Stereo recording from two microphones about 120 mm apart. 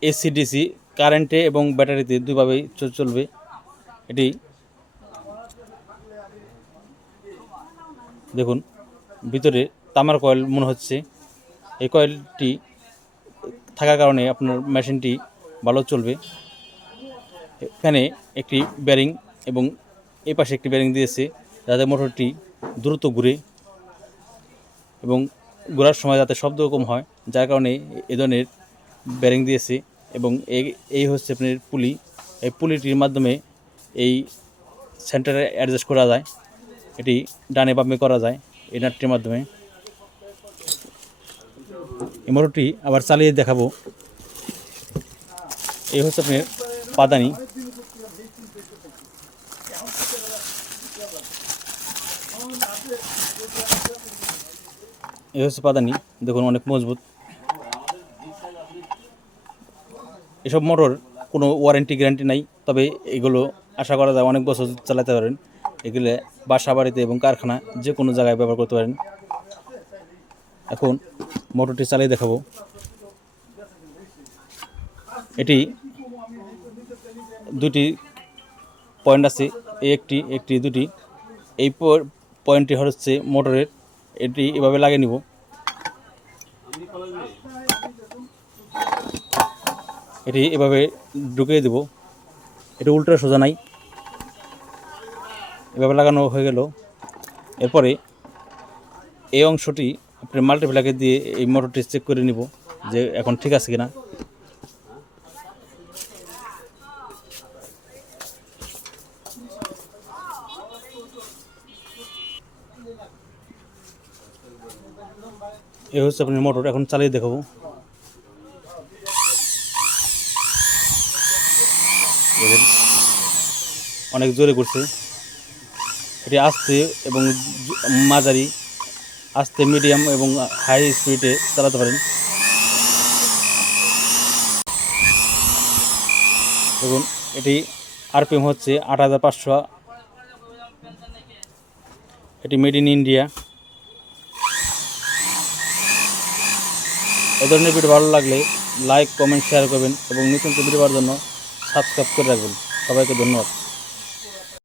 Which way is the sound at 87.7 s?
20° right (ahead or behind).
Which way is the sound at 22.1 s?
Centre (ahead or behind).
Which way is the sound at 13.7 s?
5° left (ahead or behind).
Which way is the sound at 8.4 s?
5° left (ahead or behind).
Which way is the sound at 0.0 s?
Centre (ahead or behind).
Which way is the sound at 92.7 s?
20° right (ahead or behind).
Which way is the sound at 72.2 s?
65° right (ahead or behind).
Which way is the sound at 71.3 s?
35° right (ahead or behind).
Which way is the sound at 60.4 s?
Centre (ahead or behind).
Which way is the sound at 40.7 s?
60° right (ahead or behind).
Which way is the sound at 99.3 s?
5° left (ahead or behind).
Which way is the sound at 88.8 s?
20° right (ahead or behind).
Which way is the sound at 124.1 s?
5° left (ahead or behind).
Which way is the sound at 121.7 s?
50° right (ahead or behind).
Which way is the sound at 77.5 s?
5° left (ahead or behind).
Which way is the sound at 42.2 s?
55° right (ahead or behind).